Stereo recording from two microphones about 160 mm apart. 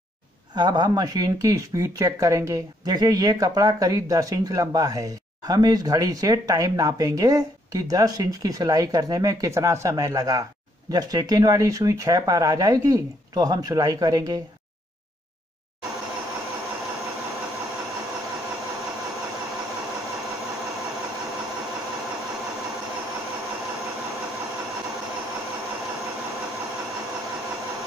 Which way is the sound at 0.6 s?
25° right (ahead or behind).